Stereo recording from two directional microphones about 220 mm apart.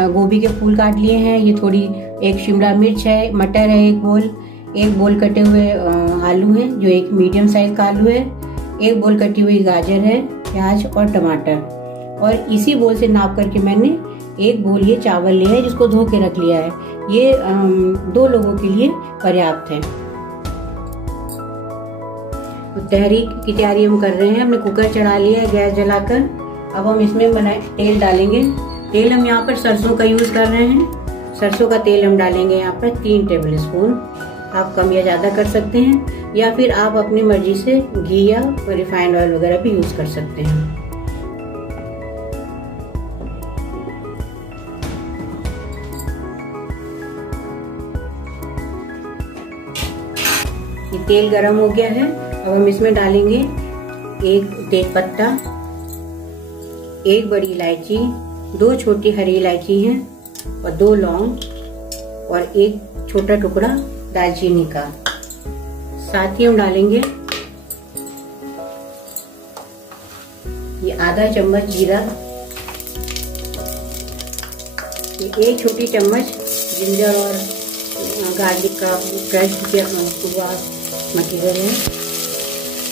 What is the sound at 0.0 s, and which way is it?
Speech, 45° right (ahead or behind).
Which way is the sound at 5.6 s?
45° right (ahead or behind).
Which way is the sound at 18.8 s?
35° right (ahead or behind).